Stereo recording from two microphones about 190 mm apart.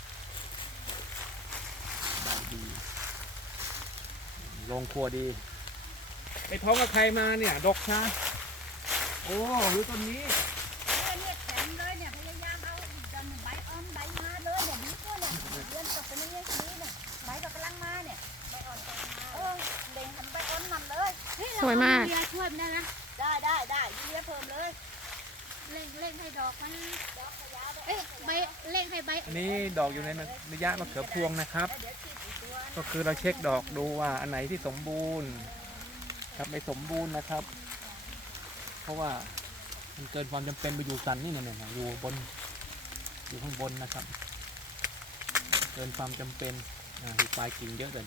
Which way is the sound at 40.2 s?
30° right (ahead or behind).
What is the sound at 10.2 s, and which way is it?
Speech, 10° right (ahead or behind).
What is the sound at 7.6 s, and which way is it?
Speech, 45° left (ahead or behind).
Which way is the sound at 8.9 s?
Centre (ahead or behind).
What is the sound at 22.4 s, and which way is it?
Speech, 50° right (ahead or behind).